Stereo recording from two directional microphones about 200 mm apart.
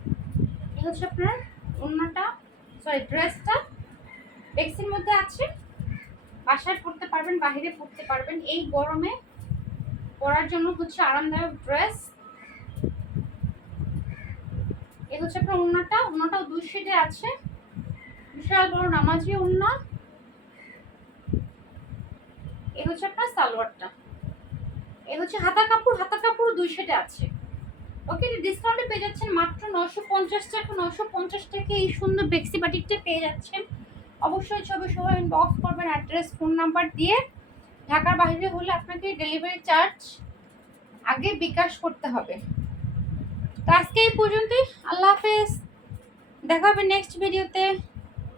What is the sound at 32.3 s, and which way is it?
A woman's voice, centre (ahead or behind).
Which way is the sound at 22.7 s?
15° left (ahead or behind).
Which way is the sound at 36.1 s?
Centre (ahead or behind).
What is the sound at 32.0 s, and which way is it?
Speech, 5° left (ahead or behind).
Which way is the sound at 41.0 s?
5° left (ahead or behind).